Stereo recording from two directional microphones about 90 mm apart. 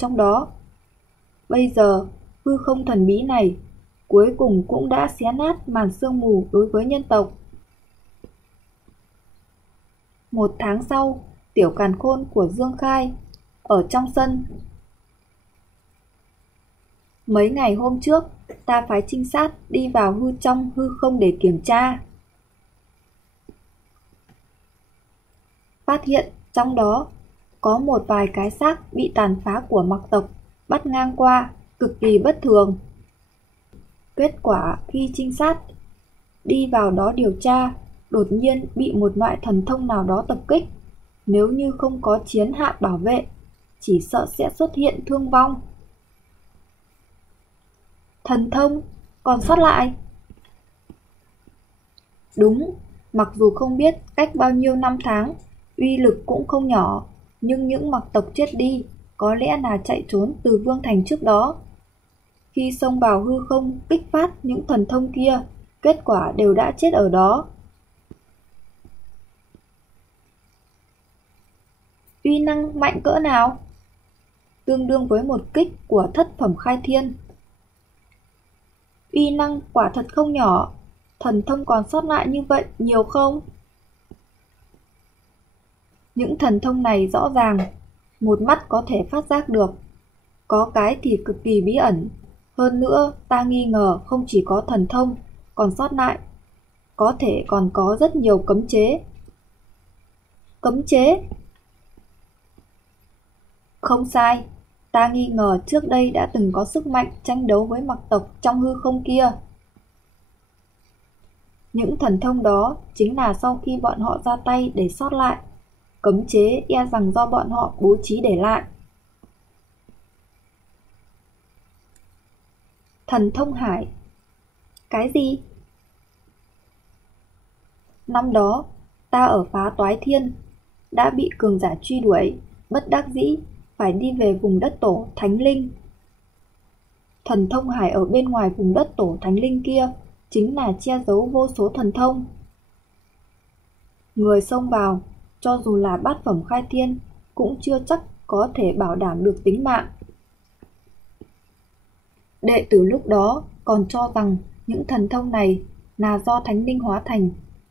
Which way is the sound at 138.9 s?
5° right (ahead or behind).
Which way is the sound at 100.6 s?
20° right (ahead or behind).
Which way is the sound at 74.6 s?
15° right (ahead or behind).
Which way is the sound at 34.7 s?
15° right (ahead or behind).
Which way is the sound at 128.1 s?
15° right (ahead or behind).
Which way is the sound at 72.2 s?
10° right (ahead or behind).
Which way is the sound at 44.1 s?
15° right (ahead or behind).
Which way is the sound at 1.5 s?
10° right (ahead or behind).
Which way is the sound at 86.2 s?
15° right (ahead or behind).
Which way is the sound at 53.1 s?
15° right (ahead or behind).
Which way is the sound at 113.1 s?
15° right (ahead or behind).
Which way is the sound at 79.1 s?
15° right (ahead or behind).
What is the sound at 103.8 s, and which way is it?
A woman's voice, 15° right (ahead or behind).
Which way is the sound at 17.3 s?
15° right (ahead or behind).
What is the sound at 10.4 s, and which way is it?
A woman's voice, 10° right (ahead or behind).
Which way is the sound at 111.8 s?
10° right (ahead or behind).